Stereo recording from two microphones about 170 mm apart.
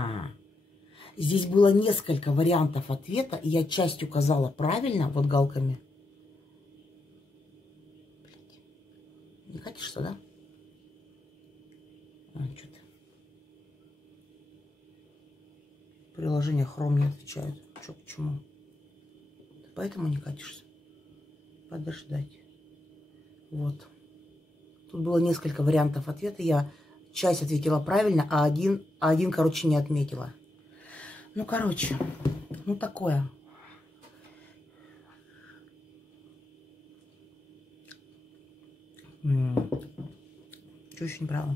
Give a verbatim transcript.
Здесь было несколько вариантов ответа, и я часть указала правильно, вот галками. Не хотишь-то, да? А, что-то. Приложение Chrome не отвечает. Что, почему? Ты поэтому не катишься? Подождать. Вот. Тут было несколько вариантов ответа. Я часть ответила правильно, а один, а один, короче, не отметила. Ну, короче, ну такое. М-м-м. Что еще не правильно?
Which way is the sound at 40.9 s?
15° left (ahead or behind).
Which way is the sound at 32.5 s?
10° left (ahead or behind).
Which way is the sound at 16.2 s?
20° left (ahead or behind).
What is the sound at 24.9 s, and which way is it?
Speech, centre (ahead or behind).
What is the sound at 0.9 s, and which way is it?
Speech, 30° left (ahead or behind).